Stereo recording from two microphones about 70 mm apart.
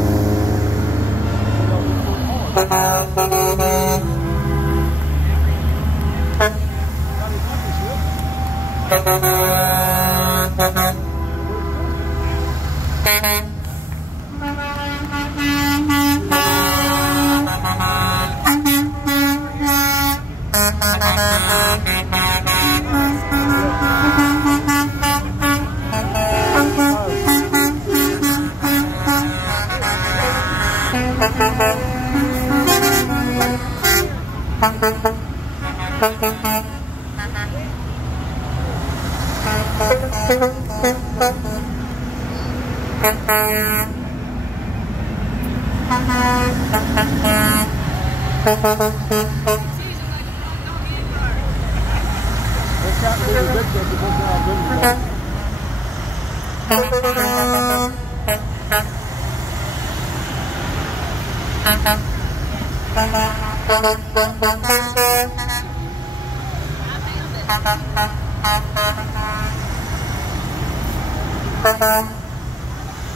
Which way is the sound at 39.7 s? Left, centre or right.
Left.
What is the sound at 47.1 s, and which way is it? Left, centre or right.
Speech, right.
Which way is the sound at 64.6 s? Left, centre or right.
Right.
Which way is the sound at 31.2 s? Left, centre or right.
Left.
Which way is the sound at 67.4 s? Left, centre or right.
Right.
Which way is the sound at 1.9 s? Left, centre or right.
Right.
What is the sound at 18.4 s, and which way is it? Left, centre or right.
Vehicle, right.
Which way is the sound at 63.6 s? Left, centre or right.
Left.